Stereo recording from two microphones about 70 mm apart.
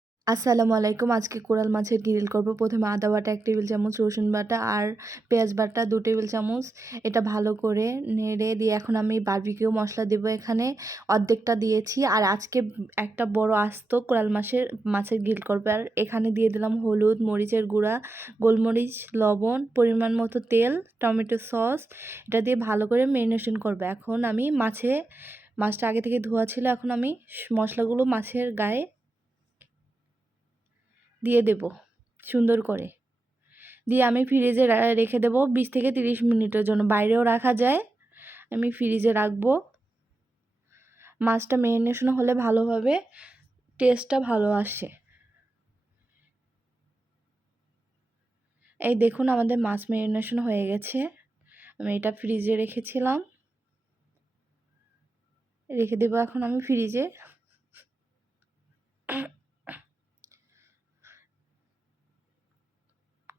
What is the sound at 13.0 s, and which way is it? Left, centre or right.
A woman's voice, right.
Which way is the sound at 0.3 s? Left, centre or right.
Right.